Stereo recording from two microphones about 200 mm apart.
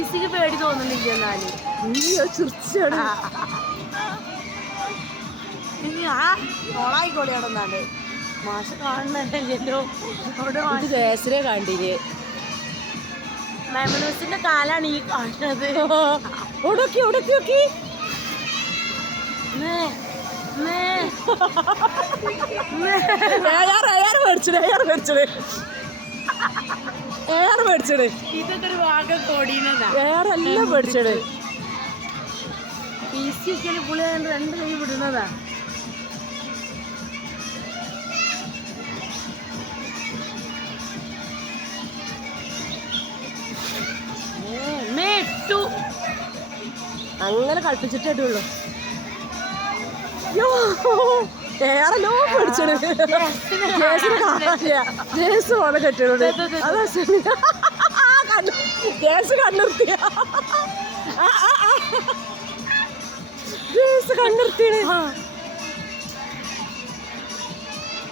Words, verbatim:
പേടി തോന്നുന്നില്ല. എന്നാല് ചിർച്ചാണ് ഇനി ആ ഓളായിക്കോളിയാണ്. എന്നാല് മാഷ കാണുന്നല്ലോ അവിടെ ദേശരെ കണ്ടില്ലേ. മൈമനൂസിന്റെ കാലാണ് ഈ കാണുന്നത്. ഓടൊക്കെ ഓടൊക്കെ നോക്കി ഇതൊക്കെ ഒരു ഭാഗം കൊടിയുന്നതാ. ഏറെല്ലാം പേടിച്ചത് പി സി ഒക്കെ പുള്ളി രണ്ട് കൈ വിടുന്നതാ. അങ്ങനെ കളിപ്പിച്ചിട്ടുള്ളൂ. ഏറെല്ലോ പേടിച്ചത് ജേസ് പോലെ കെട്ടിയോട് അതാ ജേസ് കണ്ണുർത്തിയ ജേസ് കണ്ണുർത്തിയാണ്.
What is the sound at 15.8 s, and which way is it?
Speech, 25° right (ahead or behind).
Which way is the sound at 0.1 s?
10° left (ahead or behind).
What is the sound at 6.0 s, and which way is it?
Speech, 15° left (ahead or behind).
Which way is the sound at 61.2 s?
30° right (ahead or behind).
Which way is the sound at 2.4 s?
15° right (ahead or behind).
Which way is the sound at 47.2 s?
20° right (ahead or behind).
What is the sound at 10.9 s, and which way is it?
Speech, 25° right (ahead or behind).